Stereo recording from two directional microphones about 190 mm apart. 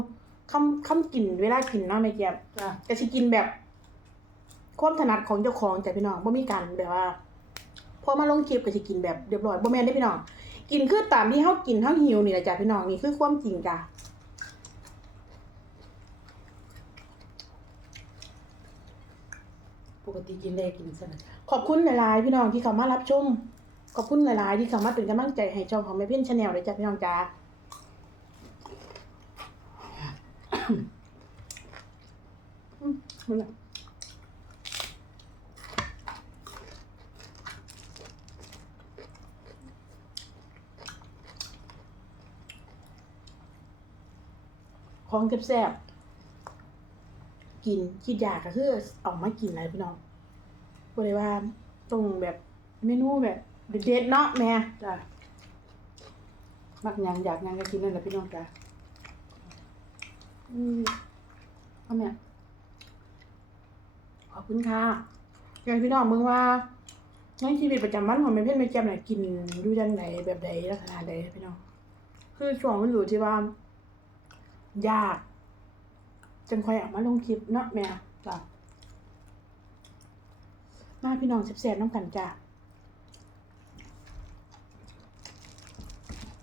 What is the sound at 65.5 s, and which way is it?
Speech, 15° right (ahead or behind).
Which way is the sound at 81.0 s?
15° right (ahead or behind).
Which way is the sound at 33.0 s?
20° right (ahead or behind).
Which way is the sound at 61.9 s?
15° right (ahead or behind).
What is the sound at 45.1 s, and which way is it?
A woman's voice, 15° right (ahead or behind).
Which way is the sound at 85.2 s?
15° right (ahead or behind).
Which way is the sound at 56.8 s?
10° right (ahead or behind).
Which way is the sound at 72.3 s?
15° right (ahead or behind).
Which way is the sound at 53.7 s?
15° right (ahead or behind).